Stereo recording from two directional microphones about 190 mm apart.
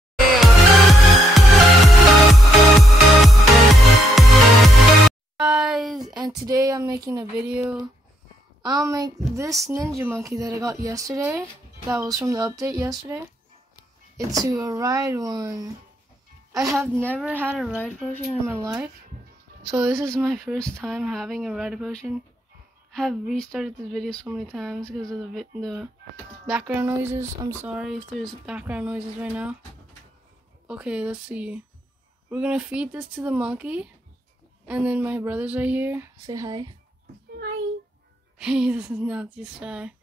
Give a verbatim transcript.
Guys, and today I'm making a video. I'll make this ninja monkey that I got yesterday. That was from the update yesterday. It's to a ride one. I have never had a ride potion in my life, so this is my first time having a ride potion. I have restarted this video so many times because of the, the background noises. I'm sorry if there's background noises right now. Okay, let's see. We're gonna feed this to the monkey, and then my brothers are here. Say hi. Hi. He does not just shy.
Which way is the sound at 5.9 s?
20° right (ahead or behind).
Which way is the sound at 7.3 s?
5° right (ahead or behind).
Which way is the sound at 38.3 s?
5° right (ahead or behind).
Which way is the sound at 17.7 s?
10° left (ahead or behind).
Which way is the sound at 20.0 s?
5° left (ahead or behind).